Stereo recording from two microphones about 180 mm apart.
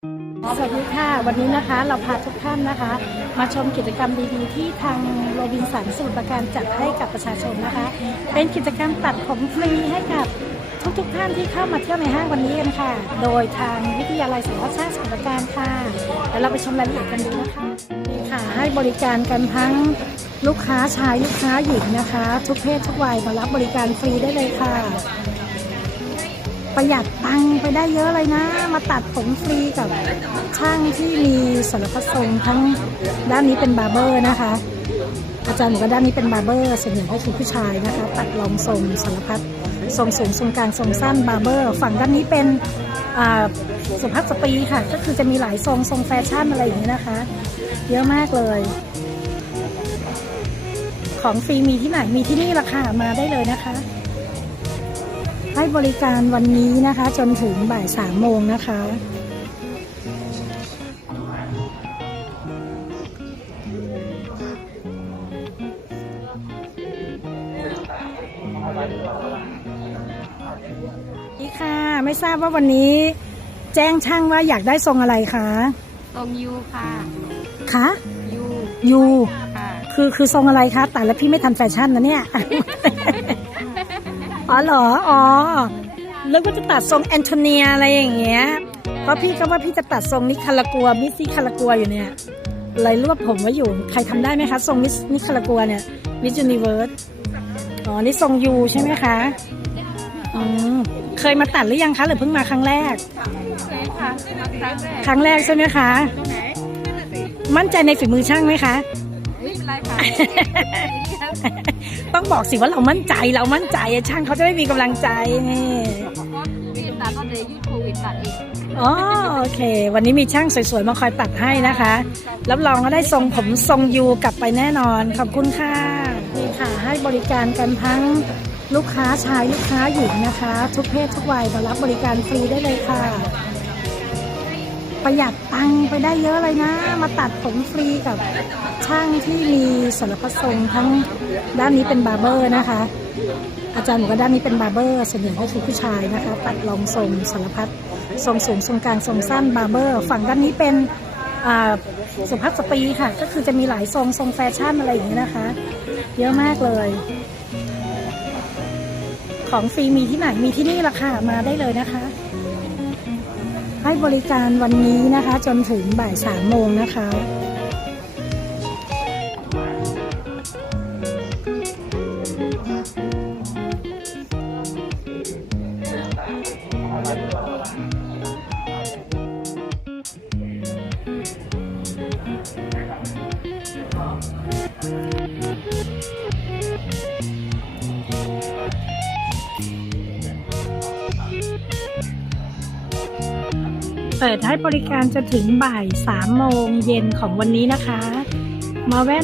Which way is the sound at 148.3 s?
10° left (ahead or behind).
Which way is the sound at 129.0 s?
15° left (ahead or behind).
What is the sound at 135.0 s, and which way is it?
A woman's voice, 15° left (ahead or behind).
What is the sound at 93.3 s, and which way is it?
Speech, 25° left (ahead or behind).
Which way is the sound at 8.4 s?
Centre (ahead or behind).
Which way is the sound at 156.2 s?
15° left (ahead or behind).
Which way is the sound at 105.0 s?
5° left (ahead or behind).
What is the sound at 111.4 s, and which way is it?
A woman's voice, centre (ahead or behind).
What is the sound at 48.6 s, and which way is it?
Music, centre (ahead or behind).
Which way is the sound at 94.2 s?
5° left (ahead or behind).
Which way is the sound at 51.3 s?
5° left (ahead or behind).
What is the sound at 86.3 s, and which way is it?
A woman's voice, 35° left (ahead or behind).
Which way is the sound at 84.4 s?
15° left (ahead or behind).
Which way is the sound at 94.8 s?
20° left (ahead or behind).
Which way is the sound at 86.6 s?
25° left (ahead or behind).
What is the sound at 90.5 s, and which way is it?
Speech, centre (ahead or behind).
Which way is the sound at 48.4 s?
15° left (ahead or behind).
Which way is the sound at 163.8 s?
15° left (ahead or behind).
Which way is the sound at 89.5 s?
20° left (ahead or behind).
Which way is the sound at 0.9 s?
5° right (ahead or behind).